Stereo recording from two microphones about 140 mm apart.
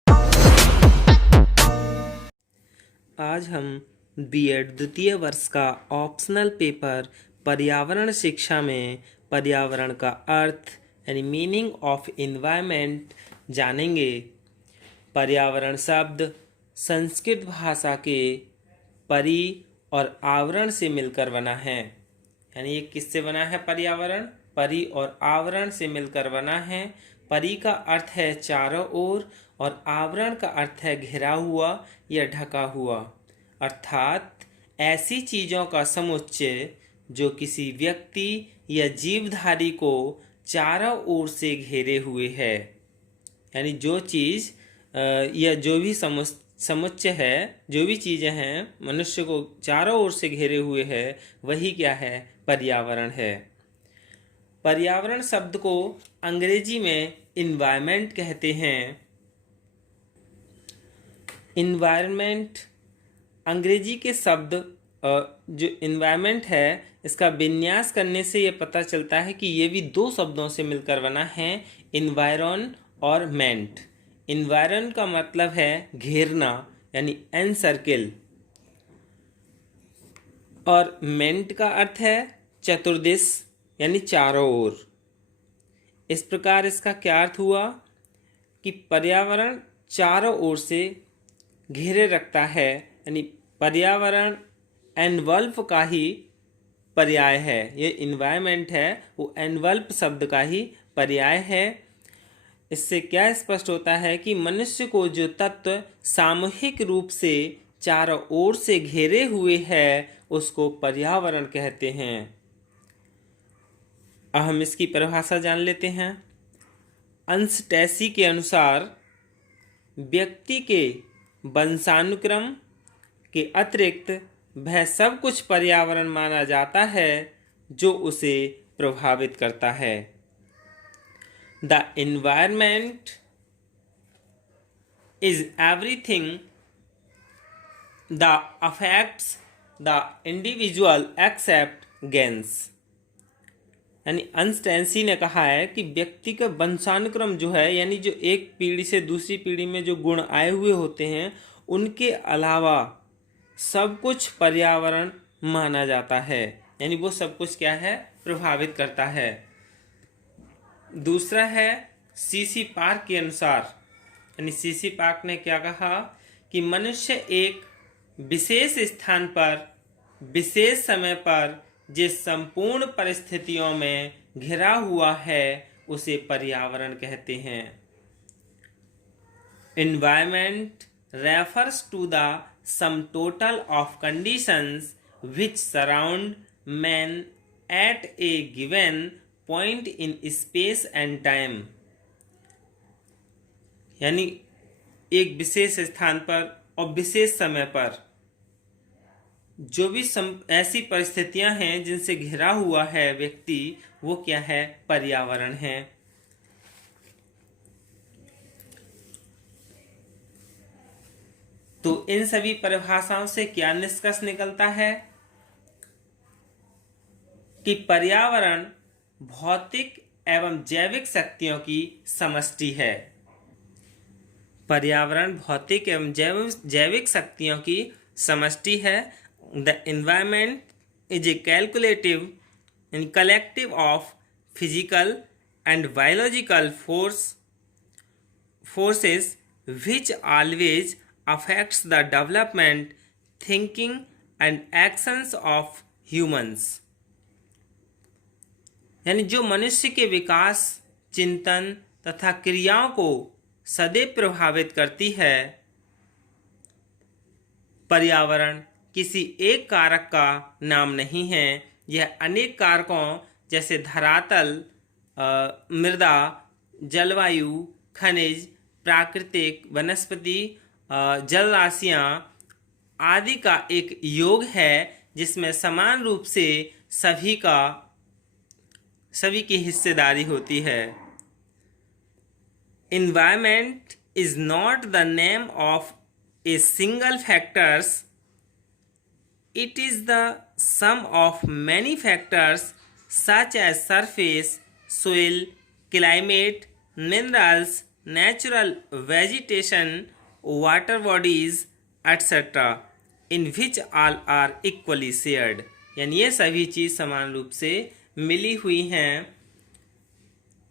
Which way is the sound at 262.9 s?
80° left.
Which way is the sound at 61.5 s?
40° left (ahead or behind).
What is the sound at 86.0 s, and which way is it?
Speech, 45° left (ahead or behind).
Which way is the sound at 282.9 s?
90° left.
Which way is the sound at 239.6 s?
90° left.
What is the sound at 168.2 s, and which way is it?
Speech, 60° left (ahead or behind).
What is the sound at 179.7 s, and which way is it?
Speech, 65° left (ahead or behind).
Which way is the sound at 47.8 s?
50° left (ahead or behind).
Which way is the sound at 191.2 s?
60° left (ahead or behind).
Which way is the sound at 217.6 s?
50° left (ahead or behind).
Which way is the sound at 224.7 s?
90° left.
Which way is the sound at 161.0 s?
65° left (ahead or behind).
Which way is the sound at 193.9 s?
60° left (ahead or behind).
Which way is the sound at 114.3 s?
45° left (ahead or behind).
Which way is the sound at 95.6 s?
40° left (ahead or behind).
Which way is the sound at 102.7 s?
40° left (ahead or behind).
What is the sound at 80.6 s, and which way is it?
Speech, 45° left (ahead or behind).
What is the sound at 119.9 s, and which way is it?
Speech, 45° left (ahead or behind).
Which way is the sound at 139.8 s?
45° left (ahead or behind).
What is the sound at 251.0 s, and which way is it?
A man's voice, 75° left (ahead or behind).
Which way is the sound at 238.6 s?
90° left.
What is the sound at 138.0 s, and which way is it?
Speech, 60° left (ahead or behind).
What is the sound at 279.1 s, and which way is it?
Speech, 90° left.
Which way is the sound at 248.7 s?
85° left.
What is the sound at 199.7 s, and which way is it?
Speech, 60° left (ahead or behind).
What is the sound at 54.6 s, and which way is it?
Speech, 50° left (ahead or behind).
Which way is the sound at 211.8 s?
55° left (ahead or behind).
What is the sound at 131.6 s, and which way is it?
Speech, 45° left (ahead or behind).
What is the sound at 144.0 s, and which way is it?
Speech, 45° left (ahead or behind).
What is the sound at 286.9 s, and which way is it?
Speech, 90° left.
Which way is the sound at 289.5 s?
90° left.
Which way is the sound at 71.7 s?
45° left (ahead or behind).